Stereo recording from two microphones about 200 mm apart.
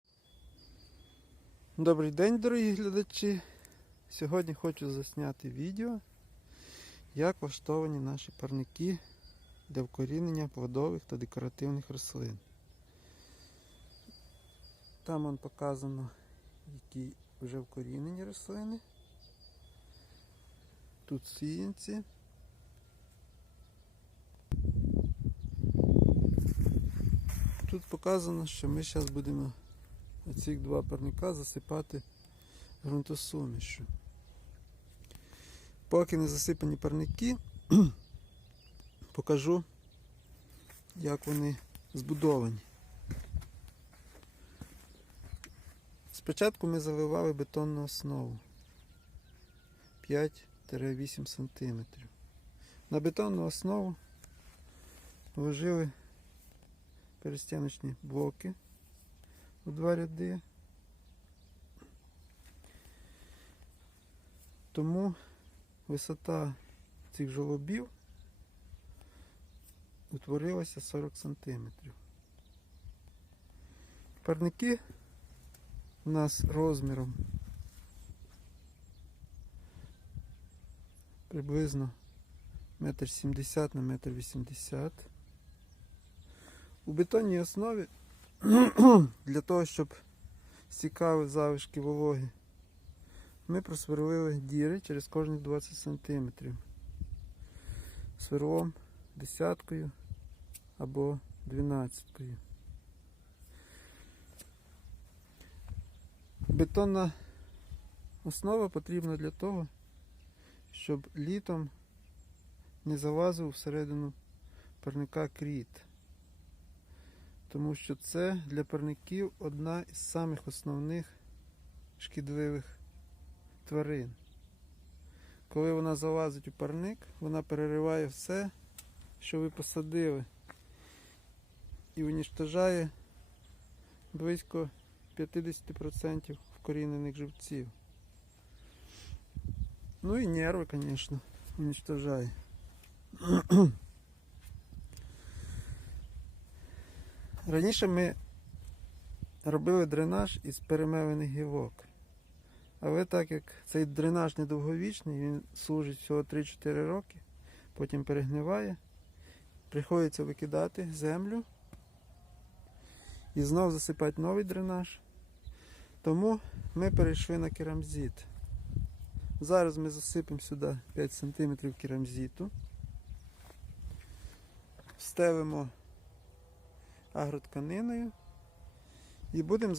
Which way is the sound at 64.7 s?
5° right (ahead or behind).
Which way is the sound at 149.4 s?
5° right (ahead or behind).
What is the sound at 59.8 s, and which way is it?
Speech, 5° right (ahead or behind).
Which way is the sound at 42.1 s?
10° right (ahead or behind).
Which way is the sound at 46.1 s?
Centre (ahead or behind).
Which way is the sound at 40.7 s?
Centre (ahead or behind).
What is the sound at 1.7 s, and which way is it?
Speech, 5° right (ahead or behind).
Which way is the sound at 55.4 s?
10° right (ahead or behind).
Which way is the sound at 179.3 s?
5° right (ahead or behind).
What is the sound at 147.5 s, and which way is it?
Speech, 5° right (ahead or behind).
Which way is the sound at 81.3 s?
5° right (ahead or behind).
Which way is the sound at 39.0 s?
Centre (ahead or behind).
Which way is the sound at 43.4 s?
30° left (ahead or behind).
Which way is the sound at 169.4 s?
5° right (ahead or behind).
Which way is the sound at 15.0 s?
5° right (ahead or behind).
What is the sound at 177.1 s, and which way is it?
Speech, centre (ahead or behind).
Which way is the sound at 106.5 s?
5° right (ahead or behind).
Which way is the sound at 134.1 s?
5° left (ahead or behind).